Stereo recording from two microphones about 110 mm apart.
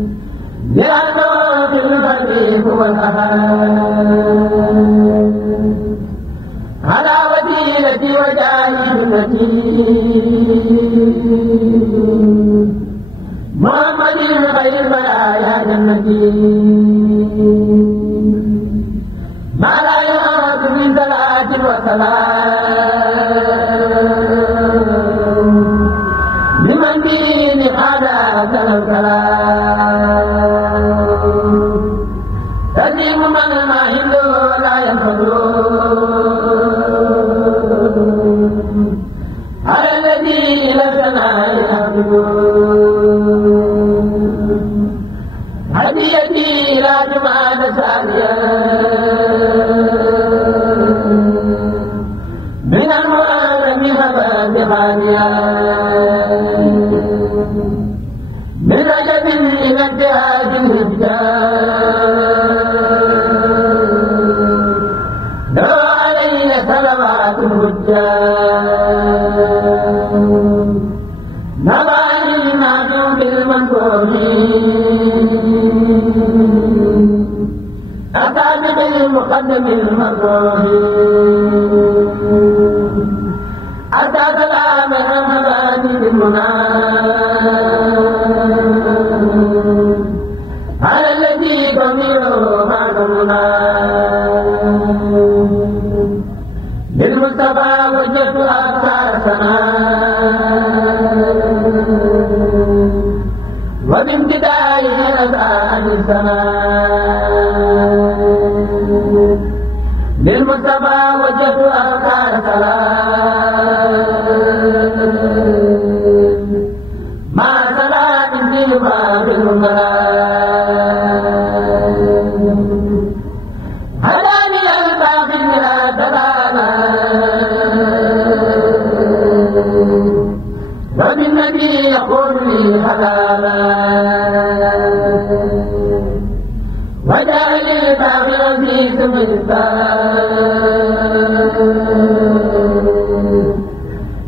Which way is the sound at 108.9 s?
45° right (ahead or behind).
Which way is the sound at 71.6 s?
45° right (ahead or behind).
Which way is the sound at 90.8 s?
45° right (ahead or behind).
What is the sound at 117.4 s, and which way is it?
Chant, 40° right (ahead or behind).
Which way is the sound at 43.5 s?
45° right (ahead or behind).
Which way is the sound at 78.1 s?
45° right (ahead or behind).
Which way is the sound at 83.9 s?
40° right (ahead or behind).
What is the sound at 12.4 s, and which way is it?
Foghorn, 35° right (ahead or behind).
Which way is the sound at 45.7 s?
40° right (ahead or behind).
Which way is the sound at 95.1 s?
20° right (ahead or behind).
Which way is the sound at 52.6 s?
45° right (ahead or behind).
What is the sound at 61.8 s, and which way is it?
Chant, 45° right (ahead or behind).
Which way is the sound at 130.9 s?
40° right (ahead or behind).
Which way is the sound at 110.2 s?
40° right (ahead or behind).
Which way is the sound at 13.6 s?
45° right (ahead or behind).